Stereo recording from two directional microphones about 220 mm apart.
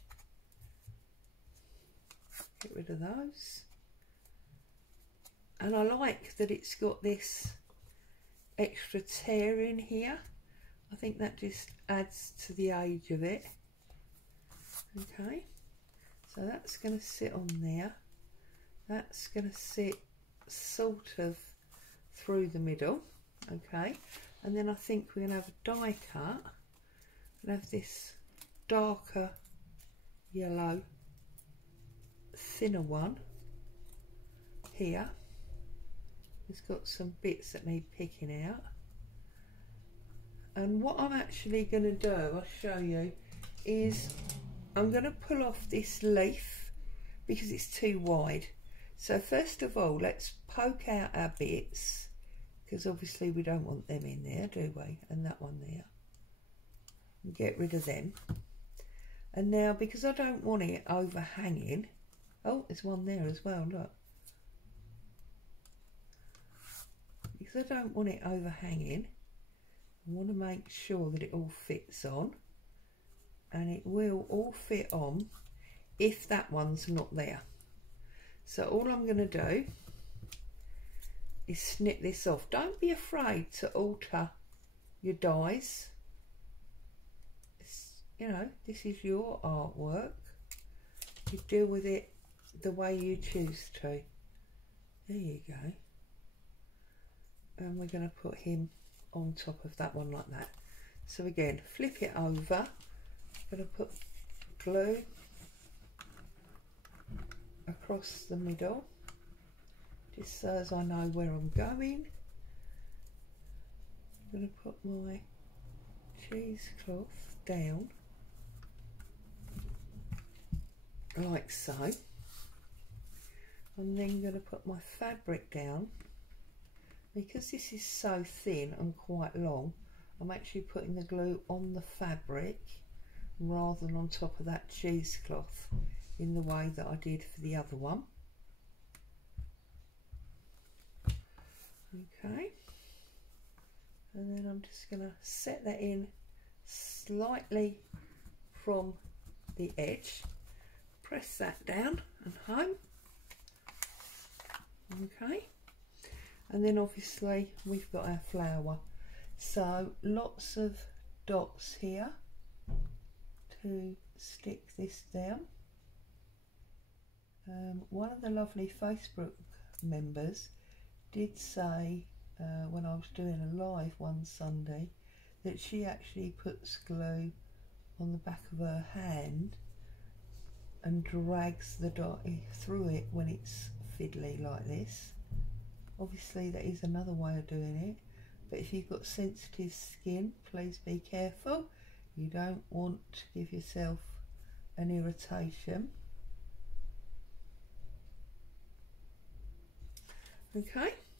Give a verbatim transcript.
Get rid of those. And I like that it's got this extra tear in here. I think that just adds to the age of it. Okay, so that's going to sit on there. That's going to sit sort of through the middle. Okay, and then I think we're going to have a die cut and have this darker yellow, thinner one here. It's got some bits that need picking out. And what I'm actually going to do, I'll show you, is I'm going to pull off this leaf because it's too wide. So first of all, let's poke out our bits, because obviously we don't want them in there, do we? And that one there. And get rid of them. And now, because I don't want it overhanging, oh, there's one there as well, look. Because I don't want it overhanging, I want to make sure that it all fits on. And it will all fit on if that one's not there. So all I'm going to do is snip this off. Don't be afraid to alter your dies. It's, you know, this is your artwork. You deal with it the way you choose to. There you go. And we're going to put him on top of that one like that. So again, flip it over. I'm going to put glue across the middle, just so as I know where I'm going. I'm going to put my cheesecloth down like so. I'm then going to put my fabric down. Because this is so thin and quite long, I'm actually putting the glue on the fabric rather than on top of that cheesecloth in the way that I did for the other one. Okay, and then I'm just going to set that in slightly from the edge, press that down and home. Okay, and then obviously we've got our flower, so lots of dots here to stick this down. Um, one of the lovely Facebook members did say uh, when I was doing a live one Sunday that she actually puts glue on the back of her hand and drags the dot through it when it's fiddly like this. Obviously that is another way of doing it, but if you've got sensitive skin, please be careful. You don't want to give yourself an irritation. Okay,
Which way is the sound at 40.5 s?
40° left (ahead or behind).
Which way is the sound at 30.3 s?
40° left (ahead or behind).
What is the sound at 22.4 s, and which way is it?
Speech, 40° left (ahead or behind).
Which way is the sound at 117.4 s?
40° left (ahead or behind).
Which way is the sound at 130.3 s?
40° left (ahead or behind).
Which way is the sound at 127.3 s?
40° left (ahead or behind).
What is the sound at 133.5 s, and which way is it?
Speech, 40° left (ahead or behind).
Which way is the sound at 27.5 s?
40° left (ahead or behind).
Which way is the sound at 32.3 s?
40° left (ahead or behind).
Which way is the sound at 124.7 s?
40° left (ahead or behind).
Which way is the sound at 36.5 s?
40° left (ahead or behind).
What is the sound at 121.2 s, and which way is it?
Speech, 45° left (ahead or behind).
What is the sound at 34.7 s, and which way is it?
Speech, 45° left (ahead or behind).